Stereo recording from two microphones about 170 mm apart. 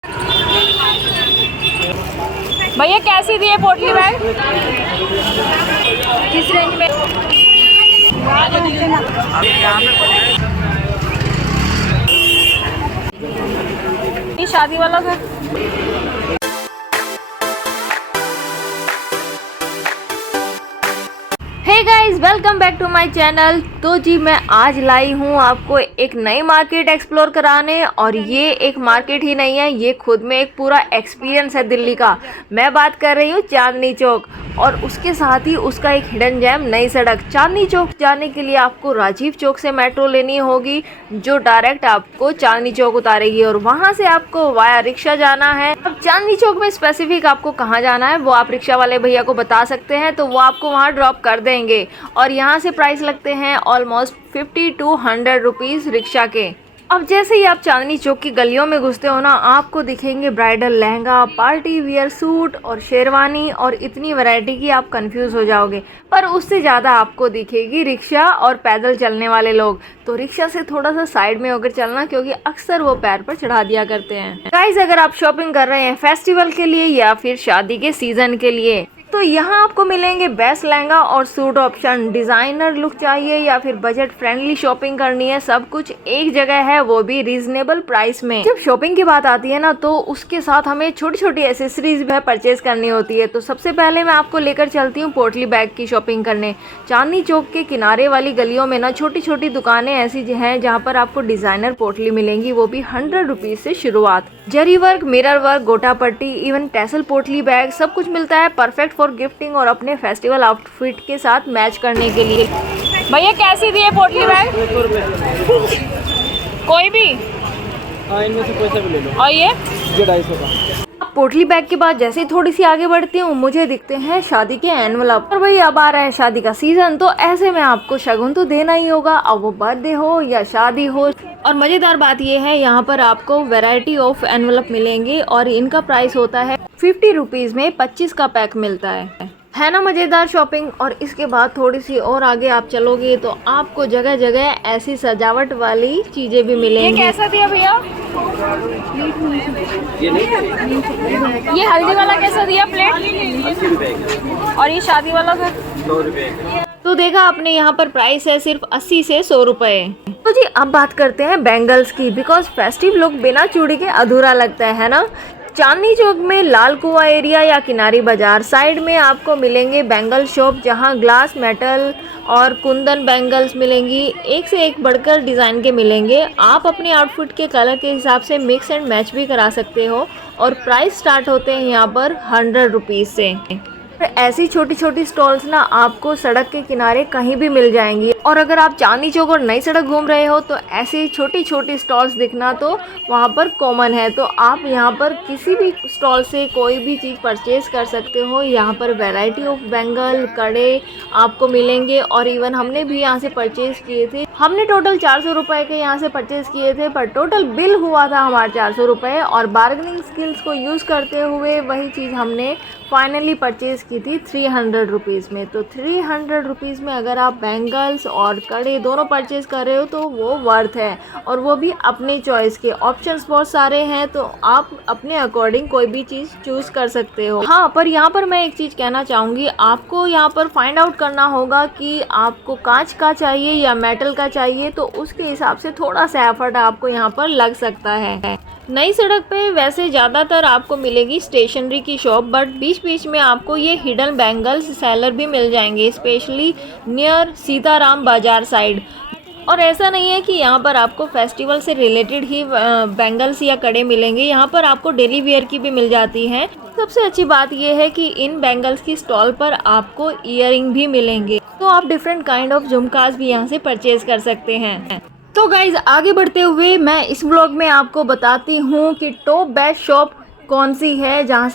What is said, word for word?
भैया कैसी दी है पोटली बैग? किस रेंज में? ये शादी वाला था। Hey guys, welcome back to my channel. तो जी मैं आज लाई हूँ आपको एक नई मार्केट एक्सप्लोर कराने, और ये एक मार्केट ही नहीं है, ये खुद में एक पूरा एक्सपीरियंस है दिल्ली का। मैं बात कर रही हूँ चांदनी चौक, और उसके साथ ही उसका एक हिडन जेम नई सड़क। चांदनी चौक जाने के लिए आपको राजीव चौक से मेट्रो लेनी होगी, जो डायरेक्ट आपको चांदनी चौक उतारेगी, और वहाँ से आपको वाया रिक्शा जाना है। अब चांदनी चौक में स्पेसिफिक आपको कहाँ जाना है वो आप रिक्शा वाले भैया को बता सकते हैं, तो वो आपको वहाँ ड्रॉप कर देंगे। और यहाँ से प्राइस लगते हैं almost fifty two hundred rupees rickshaw के। अब जैसे ही आप चांदनी चौक की गलियों में घुसते हो ना, आपको दिखेंगे bridal lehenga, party wear suit और शेरवानी, और इतनी वैरायटी की आप कंफ्यूज हो जाओगे। पर उससे ज़्यादा आपको दिखेगी रिक्शा और पैदल चलने वाले लोग। तो रिक्शा से थोड़ा सा साइड में होकर चलना, क्योंकि अक्सर वो पैर पर चढ़ा दिया करते हैं। गाइस, अगर आप शॉपिंग कर रहे हैं फेस्टिवल के लिए या फिर शादी के सीजन के लिए, तो यहाँ आपको मिलेंगे बेस्ट लहंगा और सूट ऑप्शन। डिज़ाइनर लुक चाहिए या फिर बजट फ्रेंडली शॉपिंग करनी है, सब कुछ एक जगह है, वो भी रीजनेबल प्राइस में। जब शॉपिंग की बात आती है ना, तो उसके साथ हमें छोटी छोटी एसेसरीज भी परचेज करनी होती है। तो सबसे पहले मैं आपको लेकर चलती हूँ पोटली बैग की शॉपिंग करने। चांदनी चौक के किनारे वाली गलियों में ना छोटी छोटी दुकानें ऐसी हैं जहाँ पर आपको डिज़ाइनर पोटली मिलेंगी, वो भी हंड्रेड रुपीज़ से शुरुआत। जरी वर्क, मिरर वर्क, गोटा पट्टी, इवन टैसल पोटली बैग, सब कुछ मिलता है परफेक्ट फॉर गिफ्टिंग और अपने फेस्टिवल आउटफिट के साथ मैच करने के लिए। भैया कैसी दी है पोटली बैग? कोई भी? हाँ, इनमें से कोई सा भी ले लो। और ये ढाई सौ का। पोटली बैग के बाद जैसे ही थोड़ी सी आगे बढ़ती हूँ, मुझे दिखते हैं शादी के एनवलप। और भाई अब आ रहा है शादी का सीजन, तो ऐसे में आपको शगुन तो देना ही होगा, अब वो बर्थडे हो या शादी हो। और मज़ेदार बात यह है, यहाँ पर आपको वैरायटी ऑफ एनवलप मिलेंगे, और इनका प्राइस होता है फिफ्टी रुपीज़ में पच्चीस का पैक मिलता है है ना मज़ेदार शॉपिंग। और इसके बाद थोड़ी सी और आगे आप चलोगे तो आपको जगह जगह ऐसी सजावट वाली चीज़ें भी मिलेंगी। ये कैसा दिया भैया? ये हल्दी वाला कैसा दिया प्लेट? और ये शादी वाला था सौ रुपये। तो देखा आपने, यहाँ पर प्राइस है सिर्फ अस्सी से सौ रुपए। तो जी अब बात करते हैं बैंगल्स की, बिकॉज फेस्टिव लुक बिना चूड़ी के अधूरा लगता है ना। चांदनी चौक में लाल कुआं एरिया या किनारी बाजार साइड में आपको मिलेंगे बैंगल शॉप, जहां ग्लास, मेटल और कुंदन बैंगल्स मिलेंगी। एक से एक बढ़कर डिज़ाइन के मिलेंगे। आप अपने आउटफिट के कलर के हिसाब से मिक्स एंड मैच भी करा सकते हो, और प्राइस स्टार्ट होते हैं यहाँ पर हंड्रेड रुपीज़ से। ऐसी छोटी छोटी स्टॉल्स ना आपको सड़क के किनारे कहीं भी मिल जाएंगी, और अगर आप चांदनी चौक और नई सड़क घूम रहे हो तो ऐसी छोटी छोटी स्टॉल्स दिखना तो वहाँ पर कॉमन है। तो आप यहाँ पर किसी भी स्टॉल से कोई भी चीज़ परचेज कर सकते हो। यहाँ पर वैरायटी ऑफ बैंगल, कड़े आपको मिलेंगे, और इवन हमने भी यहाँ से परचेज किए थे। हमने टोटल चार सौ रुपये के यहाँ से परचेज किए थे, पर टोटल बिल हुआ था हमारा चार सौ रुपये, और बार्गेनिंग स्किल्स को यूज़ करते हुए वही चीज़ हमने फाइनली परचेज़ की थी थ्री हंड्रेड रुपीज़ में। तो थ्री हंड्रेड रुपीज़ में अगर आप बैंगल्स और कड़े दोनों परचेज़ कर रहे हो तो वो वर्थ है, और वो भी अपने चॉइस के। ऑप्शंस बहुत सारे हैं, तो आप अपने अकॉर्डिंग कोई भी चीज़ चूज़ कर सकते हो। हाँ, पर यहाँ पर मैं एक चीज़ कहना चाहूँगी, आपको यहाँ पर फाइंड आउट करना होगा कि आपको कांच का चाहिए या मेटल का चाहिए, तो उसके हिसाब से थोड़ा सा एफर्ट आपको यहाँ पर लग सकता है। नई सड़क पे वैसे ज़्यादातर आपको मिलेगी स्टेशनरी की शॉप, बट बीच बीच में आपको ये हिडन बैंगल्स सेलर भी मिल जाएंगे, स्पेशली नियर सीताराम बाजार साइड। और ऐसा नहीं है कि यहाँ पर आपको फेस्टिवल से रिलेटेड ही बैंगल्स या कड़े मिलेंगे, यहाँ पर आपको डेली वेयर की भी मिल जाती हैं। सबसे अच्छी बात यह है कि इन बैंगल्स की स्टॉल पर आपको ईयरिंग भी मिलेंगे, तो आप डिफरेंट काइंड ऑफ झुमकास भी यहाँ से परचेज कर सकते हैं। तो गाइज आगे बढ़ते हुए मैं इस ब्लॉग में आपको बताती हूँ कि टॉप बेस्ट शॉप कौन सी है जहाँ से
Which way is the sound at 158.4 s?
35° right (ahead or behind).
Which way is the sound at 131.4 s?
40° right (ahead or behind).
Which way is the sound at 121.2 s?
5° right (ahead or behind).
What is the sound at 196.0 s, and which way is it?
A woman's voice, 25° right (ahead or behind).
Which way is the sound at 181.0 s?
25° right (ahead or behind).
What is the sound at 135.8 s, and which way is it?
A woman's voice, 30° right (ahead or behind).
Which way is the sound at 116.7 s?
Centre (ahead or behind).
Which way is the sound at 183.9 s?
15° right (ahead or behind).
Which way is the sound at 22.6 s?
20° right (ahead or behind).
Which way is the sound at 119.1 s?
Centre (ahead or behind).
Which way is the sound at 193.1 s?
15° right (ahead or behind).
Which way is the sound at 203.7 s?
20° right (ahead or behind).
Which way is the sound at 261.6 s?
20° right (ahead or behind).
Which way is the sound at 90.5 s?
5° right (ahead or behind).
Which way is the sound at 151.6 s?
5° right (ahead or behind).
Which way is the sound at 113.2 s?
Centre (ahead or behind).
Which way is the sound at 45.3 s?
10° right (ahead or behind).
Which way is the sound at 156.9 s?
20° right (ahead or behind).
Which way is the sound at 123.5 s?
15° right (ahead or behind).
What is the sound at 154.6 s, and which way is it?
A woman's voice, 10° left (ahead or behind).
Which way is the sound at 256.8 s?
25° right (ahead or behind).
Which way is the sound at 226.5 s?
20° right (ahead or behind).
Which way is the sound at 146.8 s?
15° left (ahead or behind).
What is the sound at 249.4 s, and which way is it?
A woman's voice, 20° right (ahead or behind).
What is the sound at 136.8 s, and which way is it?
A woman's voice, 15° right (ahead or behind).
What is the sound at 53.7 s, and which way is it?
A woman's voice, 5° left (ahead or behind).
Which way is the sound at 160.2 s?
10° right (ahead or behind).